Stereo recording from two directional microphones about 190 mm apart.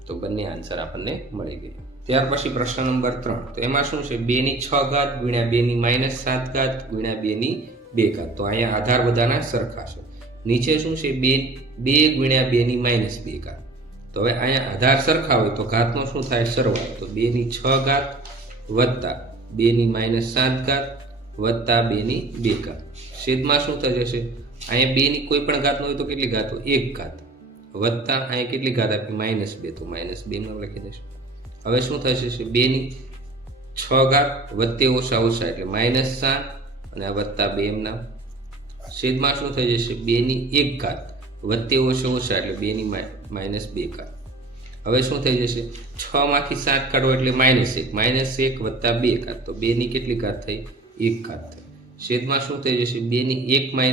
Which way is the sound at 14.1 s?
55° right (ahead or behind).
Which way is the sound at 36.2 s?
50° right (ahead or behind).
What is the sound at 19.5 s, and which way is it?
A man's voice, 55° right (ahead or behind).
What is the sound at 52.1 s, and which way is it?
A man's voice, 50° right (ahead or behind).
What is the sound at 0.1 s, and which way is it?
A man's voice, 30° right (ahead or behind).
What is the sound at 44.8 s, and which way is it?
A man's voice, 50° right (ahead or behind).